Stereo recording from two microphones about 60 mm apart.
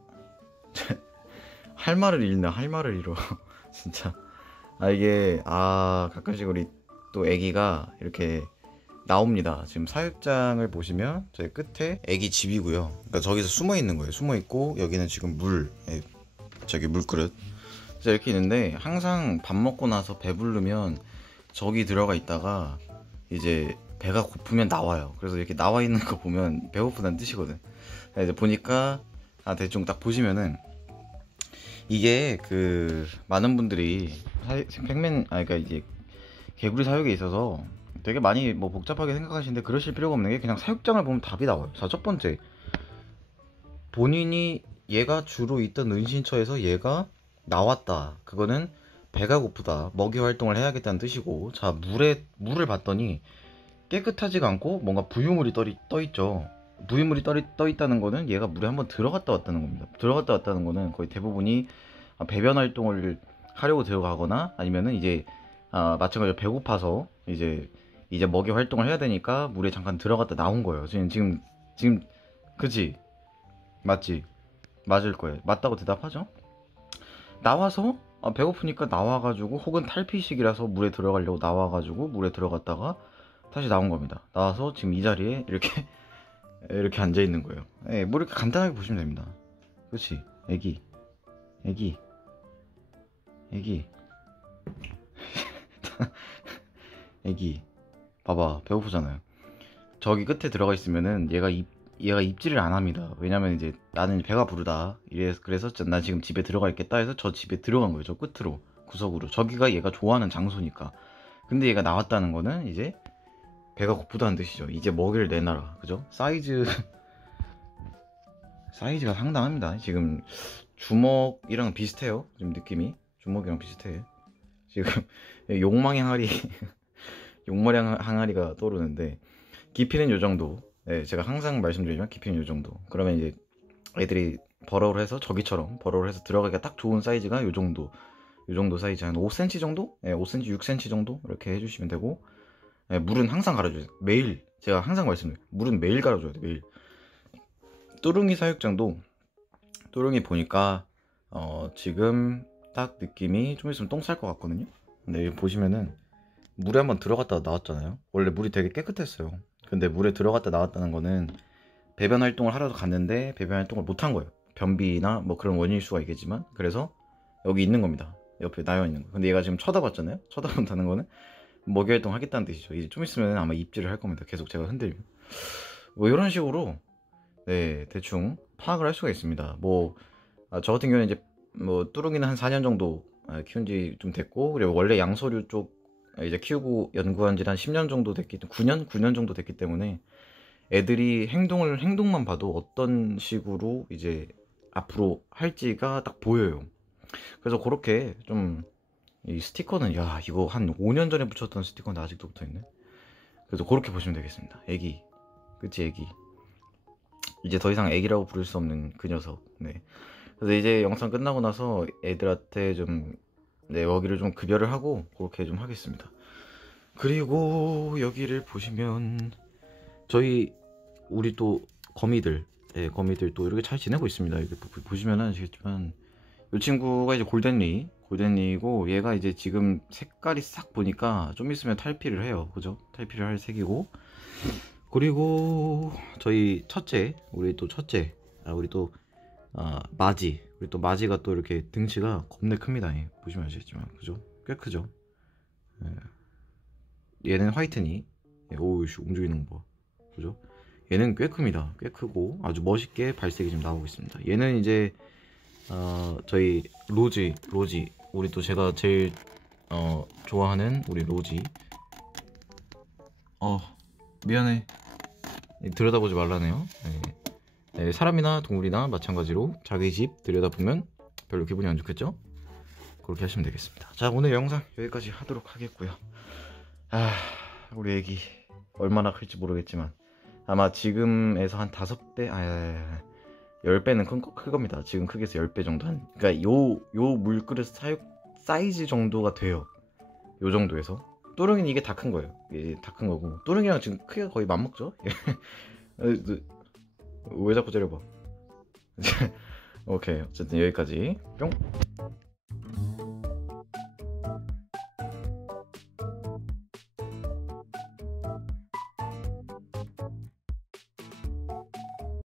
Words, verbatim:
할 말을 잃나 할 말을 잃어 진짜. 아 이게 아 가끔씩 우리 또 애기가 이렇게 나옵니다. 지금 사육장을 보시면 저희 끝에 애기 집이고요. 그러니까 저기서 숨어 있는 거예요. 숨어 있고 여기는 지금 물, 저기 물그릇 이렇게 있는데, 항상 밥 먹고 나서 배부르면 저기 들어가 있다가 이제 배가 고프면 나와요. 그래서 이렇게 나와 있는 거 보면 배고프다는 뜻이거든. 이제 보니까 아 대충 딱 보시면은 이게 그 많은 분들이 팩맨 아 그러니까 이제 개구리 사육에 있어서 되게 많이 뭐 복잡하게 생각하시는데 그러실 필요가 없는 게 그냥 사육장을 보면 답이 나와요. 자, 첫 번째, 본인이 얘가 주로 있던 은신처에서 얘가 나왔다. 그거는 배가 고프다, 먹이 활동을 해야겠다는 뜻이고, 자 물에 물을 봤더니 깨끗하지가 않고 뭔가 부유물이 떠, 떠 있죠. 부유물이 떠, 떠 있다는 거는 얘가 물에 한번 들어갔다 왔다는 겁니다. 들어갔다 왔다는 거는 거의 대부분이 배변 활동을 하려고 들어가거나 아니면은 이제 아, 마찬가지로 배고파서 이제 이제 먹이 활동을 해야 되니까 물에 잠깐 들어갔다 나온 거예요. 지금 지금 지금 그치? 맞지? 맞을 거예요. 맞다고 대답하죠? 나와서 아, 배고프니까 나와가지고, 혹은 탈피식이라서 물에 들어가려고 나와가지고 물에 들어갔다가 다시 나온 겁니다. 나와서 지금 이 자리에 이렇게 이렇게 앉아 있는 거예요. 예, 뭐 이렇게 간단하게 보시면 됩니다. 그렇지? 애기, 애기, 애기, 애기. 봐봐, 배고프잖아요. 저기 끝에 들어가 있으면은 얘가 입 얘가 입질을 안 합니다. 왜냐면 이제 나는 배가 부르다. 이래서 그래서 나 지금 집에 들어가 있겠다 해서 저 집에 들어간 거예요. 저 끝으로, 구석으로. 저기가 얘가 좋아하는 장소니까. 근데 얘가 나왔다는 거는 이제 배가 고프다는 뜻이죠. 이제 먹이를 내놔라. 그죠? 사이즈 사이즈가 상당합니다. 지금 주먹이랑 비슷해요. 지금 느낌이 주먹이랑 비슷해. 지금 욕망의 항아리 욕망의 항아리가 떠오르는데, 깊이는 요 정도. 네, 제가 항상 말씀드리지만 깊이는 요 정도. 그러면 이제 애들이 버러우를 해서 저기처럼 버러우를 해서 들어가기가 딱 좋은 사이즈가 요 정도. 요 정도 사이즈, 한 오 센티미터 정도? 네, 오 센티미터, 육 센티미터 정도 이렇게 해주시면 되고, 네, 물은 항상 갈아줘야 돼요. 매일. 제가 항상 말씀드려요. 물은 매일 갈아줘야 돼요. 매일. 또릉이 사육장도 또릉이 보니까 어, 지금 딱 느낌이 좀 있으면 똥 쌀 것 같거든요. 근데 여기 보시면은 물에 한번 들어갔다 나왔잖아요. 원래 물이 되게 깨끗했어요. 근데 물에 들어갔다 나왔다는 거는 배변 활동을 하러 갔는데 배변 활동을 못한 거예요. 변비나 뭐 그런 원인일 수가 있겠지만, 그래서 여기 있는 겁니다. 옆에 나와 있는 거. 근데 얘가 지금 쳐다봤잖아요. 쳐다본다는 거는 먹이활동 하겠다는 뜻이죠. 이제 좀 있으면 아마 입질을 할 겁니다. 계속 제가 흔들면. 뭐 이런 식으로 네 대충 파악을 할 수가 있습니다. 뭐 저 같은 경우는 이제 뭐 뚜루기는 한 사 년 정도 키운 지 좀 됐고, 그리고 원래 양서류 쪽 이제 키우고 연구한 지 한 십 년 정도 됐기 때문에 구 년? 구 년 정도 됐기 때문에 애들이 행동을 행동만 봐도 어떤 식으로 이제 앞으로 할지가 딱 보여요. 그래서 그렇게 좀 이 스티커는 야 이거 한 오 년 전에 붙였던 스티커인데 아직도 붙어있네. 그래서 그렇게 보시면 되겠습니다. 애기, 그치 애기. 이제 더 이상 애기라고 부를 수 없는 그 녀석. 네. 그래서 이제 영상 끝나고 나서 애들한테 좀 네, 먹이를 좀 급여를 하고 그렇게 좀 하겠습니다. 그리고 여기를 보시면 저희 우리 또 거미들, 네, 거미들 또 이렇게 잘 지내고 있습니다. 이렇게 보시면 아시겠지만 이 친구가 이제 골덴리, 골덴리고 얘가 이제 지금 색깔이 싹 보니까 좀 있으면 탈피를 해요. 그죠? 탈피를 할 색이고, 그리고 저희 첫째, 우리 또 첫째, 아, 우리 또 아, 마지, 우리 또 마지가 또 이렇게 등치가 겁내 큽니다. 예, 보시면 아시겠지만, 그죠? 꽤 크죠? 예. 얘는 화이트니, 예, 오우씨, 움직이는 거 봐. 그죠? 얘는 꽤 큽니다. 꽤 크고, 아주 멋있게 발색이 지금 나오고 있습니다. 얘는 이제, 어, 저희 로지, 로지, 우리 또 제가 제일, 어, 좋아하는 우리 로지. 어, 미안해. 들여다보지 말라네요. 예. 네, 사람이나 동물이나 마찬가지로 자기 집 들여다보면 별로 기분이 안 좋겠죠? 그렇게 하시면 되겠습니다. 자, 오늘 영상 여기까지 하도록 하겠고요. 아, 우리 애기 얼마나 클지 모르겠지만 아마 지금에서 한 다섯 배, 아, 열 배는 큰, 클 겁니다. 지금 크기에서 열 배 정도 한, 그러니까 요, 요 물그릇 사육 사이즈 정도가 돼요. 요 정도에서. 또릉이는 이게 다 큰 거예요. 이게 다 큰 거고, 또릉이랑 지금 크기가 거의 맞먹죠? 왜 자꾸 째려봐. 오케이, 어쨌든 여기까지 뿅.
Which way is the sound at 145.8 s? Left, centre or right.
Left.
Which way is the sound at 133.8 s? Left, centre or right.
Left.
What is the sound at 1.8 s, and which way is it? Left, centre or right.
Speech, centre.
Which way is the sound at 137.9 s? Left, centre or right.
Left.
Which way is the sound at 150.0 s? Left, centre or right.
Centre.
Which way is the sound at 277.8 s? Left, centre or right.
Left.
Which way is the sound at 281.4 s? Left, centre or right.
Left.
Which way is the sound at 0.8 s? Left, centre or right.
Centre.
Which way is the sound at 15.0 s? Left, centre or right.
Centre.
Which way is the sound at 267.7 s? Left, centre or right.
Left.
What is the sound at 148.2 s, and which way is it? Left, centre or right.
Speech, centre.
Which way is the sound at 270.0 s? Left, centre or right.
Left.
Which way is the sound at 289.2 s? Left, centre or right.
Left.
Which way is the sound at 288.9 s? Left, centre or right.
Centre.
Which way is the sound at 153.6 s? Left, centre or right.
Centre.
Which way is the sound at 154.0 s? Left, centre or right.
Left.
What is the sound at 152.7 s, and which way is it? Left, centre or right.
Speech, centre.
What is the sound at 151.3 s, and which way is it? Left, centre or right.
Speech, centre.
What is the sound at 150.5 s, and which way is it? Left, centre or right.
Speech, centre.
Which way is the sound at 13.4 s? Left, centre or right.
Centre.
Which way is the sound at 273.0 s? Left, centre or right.
Left.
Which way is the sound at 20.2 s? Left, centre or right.
Centre.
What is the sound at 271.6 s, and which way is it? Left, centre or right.
Speech, centre.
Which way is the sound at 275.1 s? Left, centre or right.
Centre.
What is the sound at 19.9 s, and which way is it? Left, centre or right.
Speech, left.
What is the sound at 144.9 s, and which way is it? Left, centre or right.
Speech, left.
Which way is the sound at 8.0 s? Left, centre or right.
Centre.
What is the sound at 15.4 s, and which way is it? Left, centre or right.
Speech, right.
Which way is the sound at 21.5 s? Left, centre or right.
Centre.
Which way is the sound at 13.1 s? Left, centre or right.
Left.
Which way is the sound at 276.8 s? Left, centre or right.
Left.